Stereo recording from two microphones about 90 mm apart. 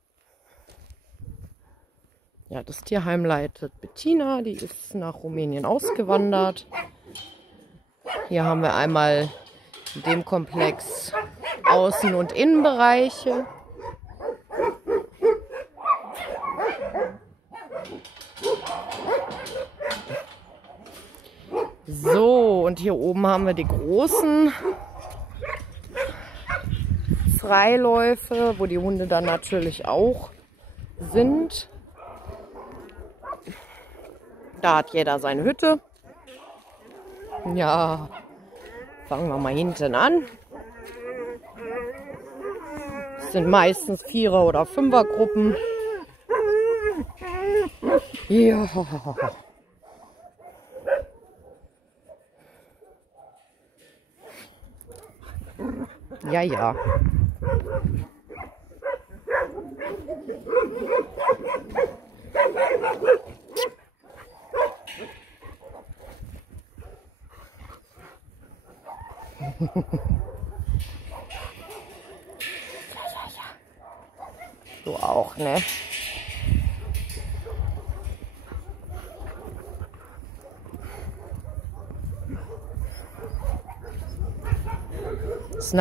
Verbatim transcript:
Ja, das Tierheim leitet Bettina, die ist nach Rumänien ausgewandert. Hier haben wir einmal in dem Komplex Außen- und Innenbereiche. So, und hier oben haben wir die großen Freiläufe, wo die Hunde dann natürlich auch sind. Da hat jeder seine Hütte. Ja, fangen wir mal hinten an. Das sind meistens Vierer- oder Fünfergruppen. Ja. Ja, ja. Du auch, ne?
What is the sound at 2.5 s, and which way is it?
Speech, 10° left (ahead or behind).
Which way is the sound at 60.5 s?
55° left (ahead or behind).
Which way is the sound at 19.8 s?
40° left (ahead or behind).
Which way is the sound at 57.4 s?
40° left (ahead or behind).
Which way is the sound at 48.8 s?
65° left (ahead or behind).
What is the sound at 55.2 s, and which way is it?
Dog, 90° right.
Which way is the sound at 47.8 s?
10° right (ahead or behind).